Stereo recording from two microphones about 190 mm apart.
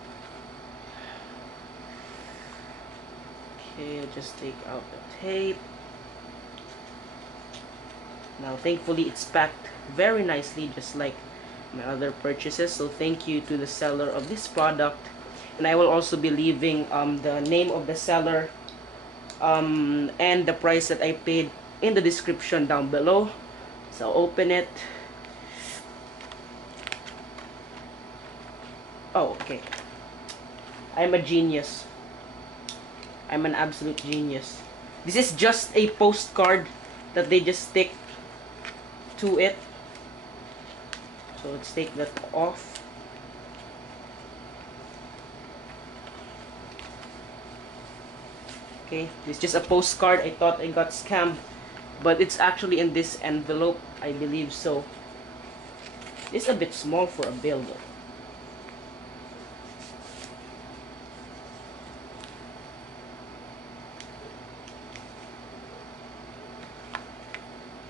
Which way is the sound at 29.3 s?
5° left (ahead or behind).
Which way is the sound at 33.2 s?
10° left (ahead or behind).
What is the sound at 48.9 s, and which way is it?
Speech, 5° left (ahead or behind).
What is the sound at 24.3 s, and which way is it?
Speech, 10° left (ahead or behind).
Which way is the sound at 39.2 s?
5° left (ahead or behind).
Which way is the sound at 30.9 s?
10° left (ahead or behind).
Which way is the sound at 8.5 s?
10° left (ahead or behind).